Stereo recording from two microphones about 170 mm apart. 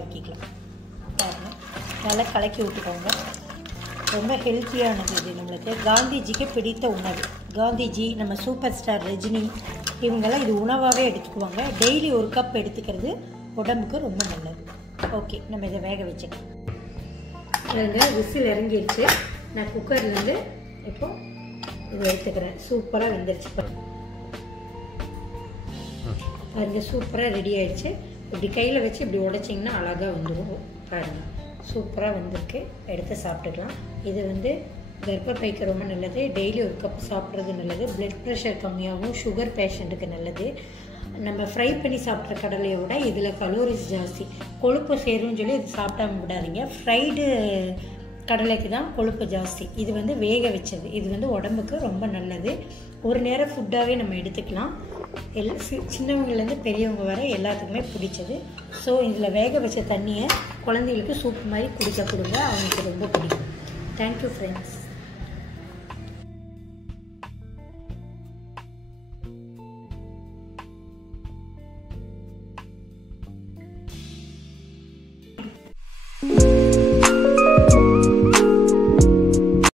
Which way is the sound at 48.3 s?
30° left (ahead or behind).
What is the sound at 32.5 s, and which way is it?
A woman's voice, 40° left (ahead or behind).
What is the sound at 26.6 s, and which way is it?
A woman's voice, 40° left (ahead or behind).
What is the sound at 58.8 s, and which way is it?
A woman's voice, 35° left (ahead or behind).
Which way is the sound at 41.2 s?
40° left (ahead or behind).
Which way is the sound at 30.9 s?
45° left (ahead or behind).